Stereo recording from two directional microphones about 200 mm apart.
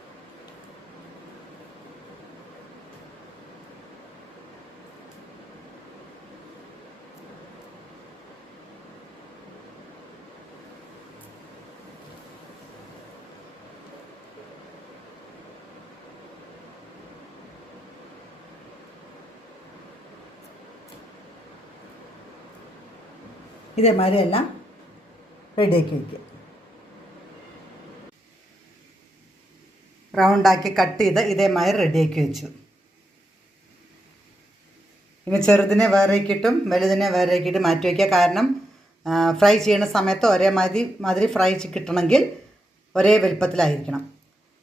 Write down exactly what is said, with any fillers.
ഇതേമാതിരി എല്ലാം റെഡിയാക്കി വയ്ക്കുക. റൗണ്ടാക്കി കട്ട് ചെയ്ത് ഇതേമാതിരി റെഡിയാക്കി വെച്ചു. ഇനി ചെറുതിനെ വേറെക്കിട്ടും വലുതിനെ വേറെക്കിട്ട് മാറ്റി വയ്ക്കുക. കാരണം ഫ്രൈ ചെയ്യുന്ന സമയത്ത് ഒരേ മാതിരി മാതിരി ഫ്രൈ കിട്ടണമെങ്കിൽ ഒരേ വലുപ്പത്തിലായിരിക്കണം.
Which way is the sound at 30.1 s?
Centre (ahead or behind).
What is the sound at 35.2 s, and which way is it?
Speech, 5° left (ahead or behind).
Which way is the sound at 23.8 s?
30° left (ahead or behind).